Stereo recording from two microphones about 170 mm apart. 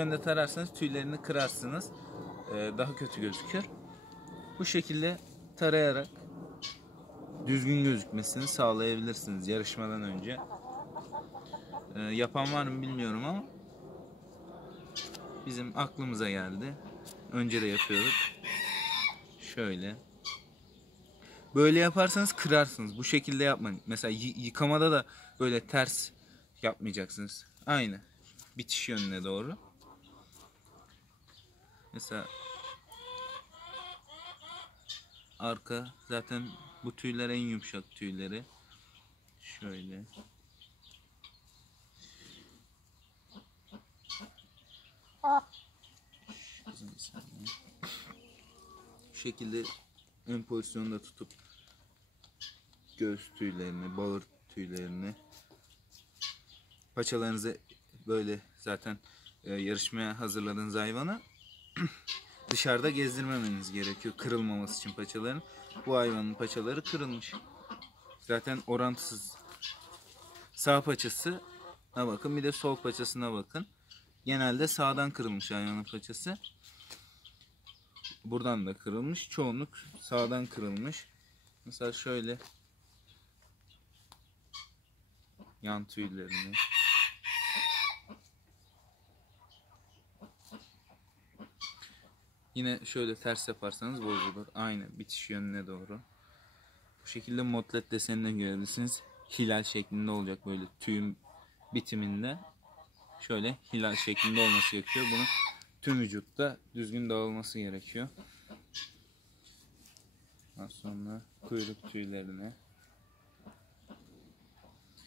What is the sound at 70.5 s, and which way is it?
Speech, 10° right (ahead or behind).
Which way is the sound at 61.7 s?
15° right (ahead or behind).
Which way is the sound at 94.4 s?
25° right (ahead or behind).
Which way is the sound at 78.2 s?
25° right (ahead or behind).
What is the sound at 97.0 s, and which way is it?
Speech, 25° right (ahead or behind).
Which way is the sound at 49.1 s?
25° right (ahead or behind).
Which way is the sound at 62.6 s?
15° right (ahead or behind).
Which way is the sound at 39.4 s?
5° right (ahead or behind).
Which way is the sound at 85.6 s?
25° right (ahead or behind).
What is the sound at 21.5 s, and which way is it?
Speech, 10° right (ahead or behind).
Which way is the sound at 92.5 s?
30° right (ahead or behind).